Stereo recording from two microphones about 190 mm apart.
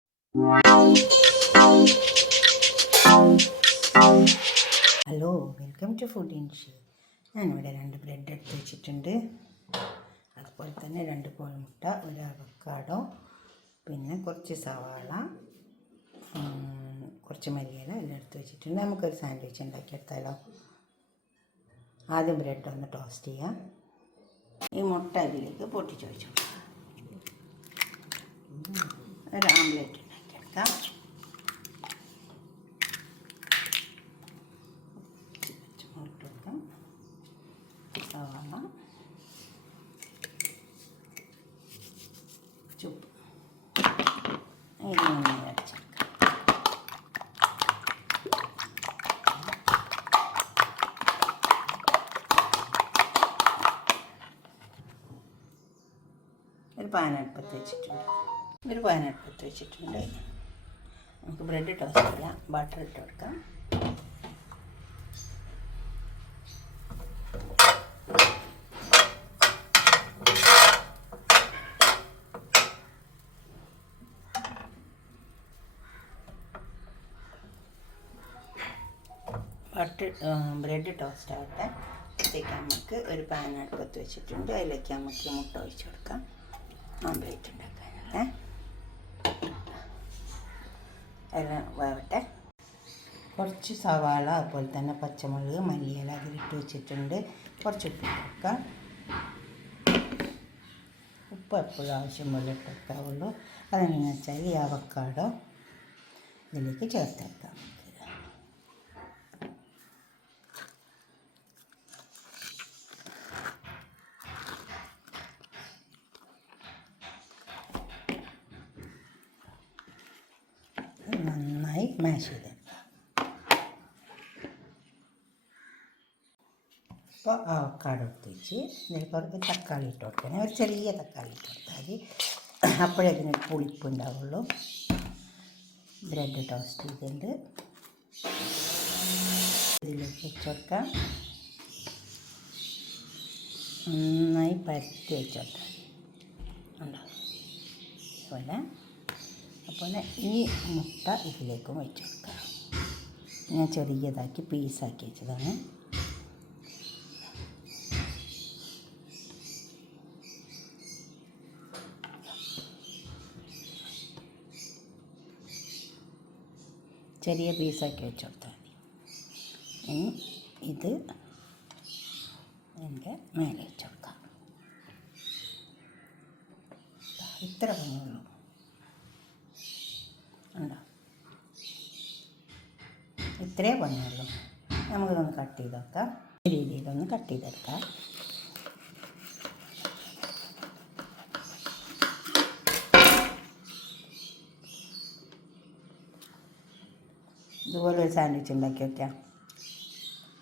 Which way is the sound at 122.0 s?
25° left (ahead or behind).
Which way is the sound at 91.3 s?
20° left (ahead or behind).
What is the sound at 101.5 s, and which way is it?
A woman's voice, 30° left (ahead or behind).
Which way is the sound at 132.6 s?
20° left (ahead or behind).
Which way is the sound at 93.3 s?
25° left (ahead or behind).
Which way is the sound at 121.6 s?
25° left (ahead or behind).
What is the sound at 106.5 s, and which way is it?
A woman's voice, 25° left (ahead or behind).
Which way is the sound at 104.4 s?
35° left (ahead or behind).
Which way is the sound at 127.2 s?
30° left (ahead or behind).